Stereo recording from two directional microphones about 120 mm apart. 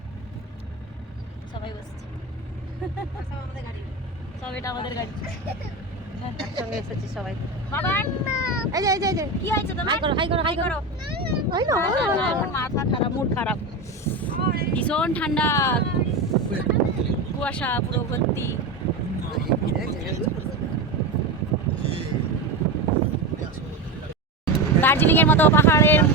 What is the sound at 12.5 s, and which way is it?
Speech, 25° left (ahead or behind).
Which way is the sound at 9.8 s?
40° right (ahead or behind).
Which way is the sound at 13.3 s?
10° left (ahead or behind).